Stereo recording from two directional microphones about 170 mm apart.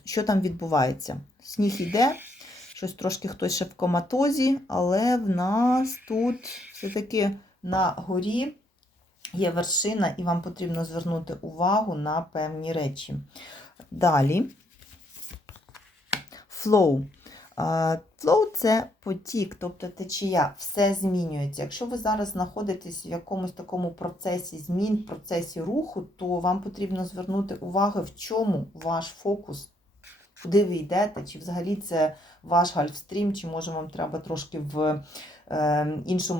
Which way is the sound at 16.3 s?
20° left (ahead or behind).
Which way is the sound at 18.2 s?
20° left (ahead or behind).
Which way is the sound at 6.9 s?
20° left (ahead or behind).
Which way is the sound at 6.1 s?
5° right (ahead or behind).